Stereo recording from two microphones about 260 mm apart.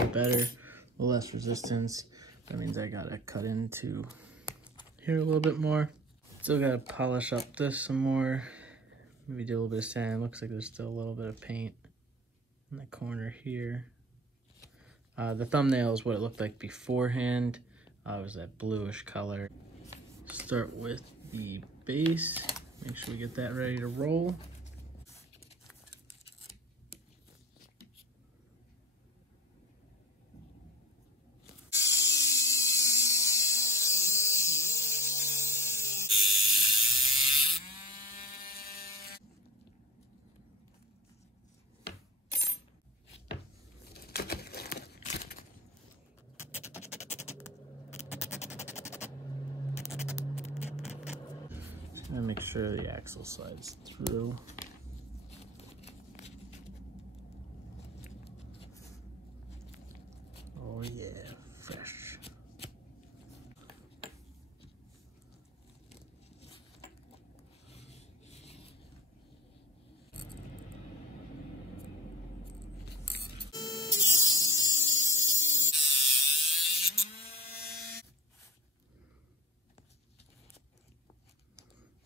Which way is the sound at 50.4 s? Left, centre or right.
Left.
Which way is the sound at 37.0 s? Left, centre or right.
Left.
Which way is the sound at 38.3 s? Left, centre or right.
Left.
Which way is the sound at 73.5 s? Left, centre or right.
Centre.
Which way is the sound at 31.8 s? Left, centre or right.
Centre.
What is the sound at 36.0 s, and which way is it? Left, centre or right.
Ratchet, left.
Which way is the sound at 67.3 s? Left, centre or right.
Left.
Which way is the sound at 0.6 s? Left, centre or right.
Centre.